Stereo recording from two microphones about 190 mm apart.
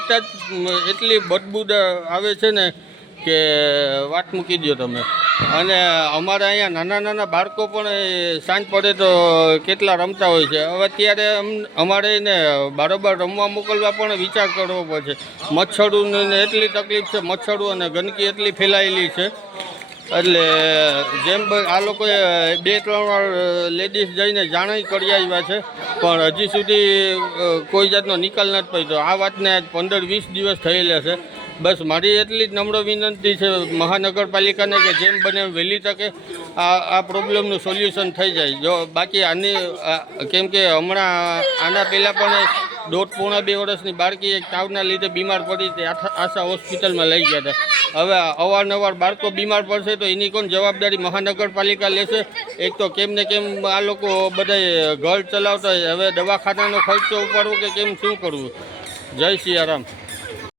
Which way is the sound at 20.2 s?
5° right (ahead or behind).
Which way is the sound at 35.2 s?
5° right (ahead or behind).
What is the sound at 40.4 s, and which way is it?
Speech, 5° right (ahead or behind).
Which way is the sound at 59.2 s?
5° right (ahead or behind).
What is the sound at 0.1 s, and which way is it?
Speech, 5° right (ahead or behind).